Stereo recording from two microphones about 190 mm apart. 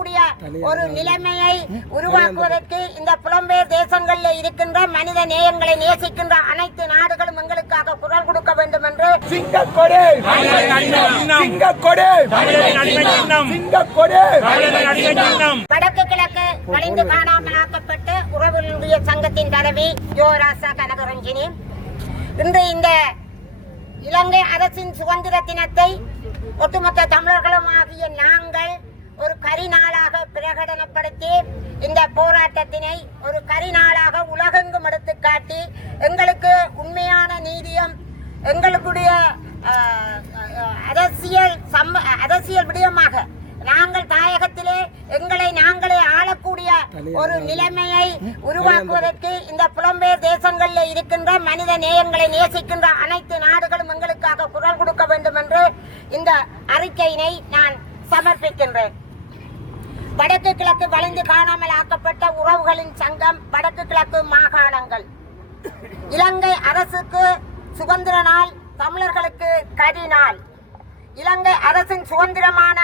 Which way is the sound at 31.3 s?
Centre (ahead or behind).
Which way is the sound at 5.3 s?
Centre (ahead or behind).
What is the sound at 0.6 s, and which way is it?
Speech, 50° right (ahead or behind).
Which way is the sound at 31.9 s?
40° right (ahead or behind).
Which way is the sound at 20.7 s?
45° right (ahead or behind).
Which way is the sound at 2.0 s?
25° right (ahead or behind).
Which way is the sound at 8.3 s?
55° right (ahead or behind).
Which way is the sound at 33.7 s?
40° right (ahead or behind).